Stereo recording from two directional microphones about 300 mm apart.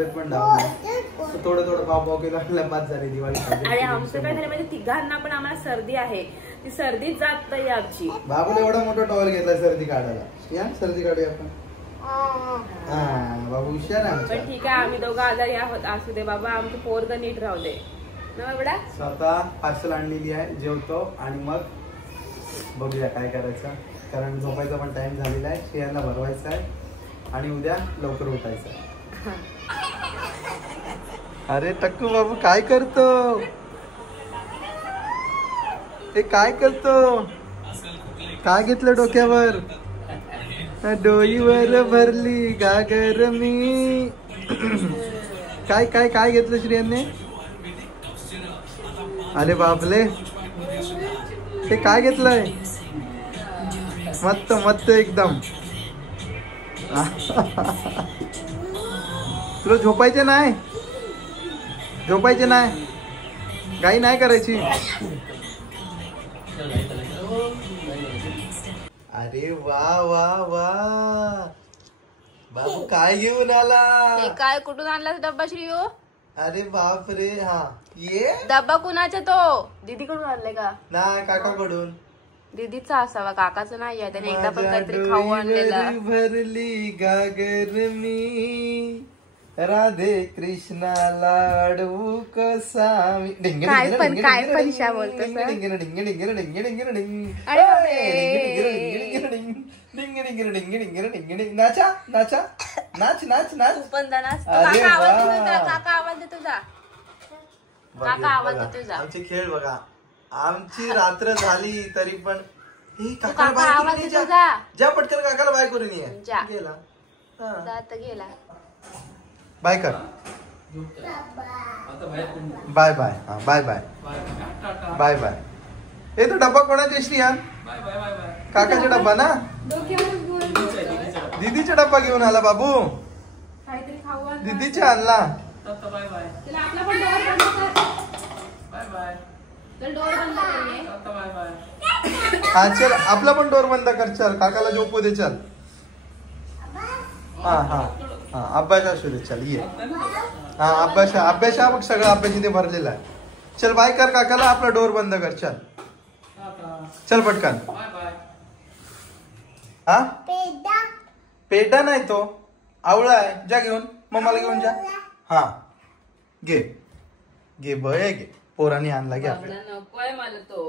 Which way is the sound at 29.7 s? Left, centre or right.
Centre.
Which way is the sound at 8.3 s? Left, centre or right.
Centre.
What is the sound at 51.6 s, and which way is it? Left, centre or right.
A woman's voice, centre.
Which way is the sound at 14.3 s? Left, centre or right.
Centre.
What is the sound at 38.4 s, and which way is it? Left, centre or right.
Speech, centre.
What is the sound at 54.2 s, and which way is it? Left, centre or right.
A woman's voice, centre.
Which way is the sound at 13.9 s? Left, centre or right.
Centre.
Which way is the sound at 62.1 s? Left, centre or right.
Centre.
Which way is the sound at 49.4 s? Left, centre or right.
Centre.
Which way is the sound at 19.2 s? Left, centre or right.
Centre.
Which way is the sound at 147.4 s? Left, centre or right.
Centre.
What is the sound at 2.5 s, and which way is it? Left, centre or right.
Speech, centre.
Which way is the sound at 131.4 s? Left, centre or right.
Centre.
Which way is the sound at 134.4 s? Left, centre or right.
Centre.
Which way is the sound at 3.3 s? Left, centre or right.
Centre.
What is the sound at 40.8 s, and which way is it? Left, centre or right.
Speech, centre.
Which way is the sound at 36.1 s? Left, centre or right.
Centre.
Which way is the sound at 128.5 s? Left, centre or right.
Centre.